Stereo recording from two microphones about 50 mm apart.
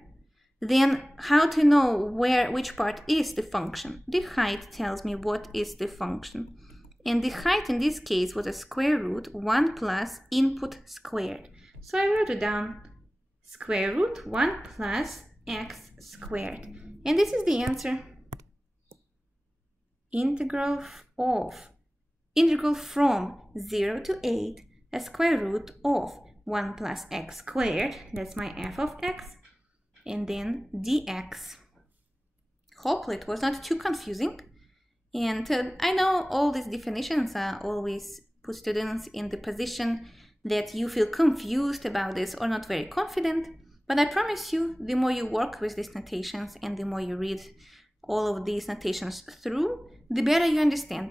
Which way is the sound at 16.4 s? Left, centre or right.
Right.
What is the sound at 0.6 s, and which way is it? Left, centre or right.
A woman's voice, centre.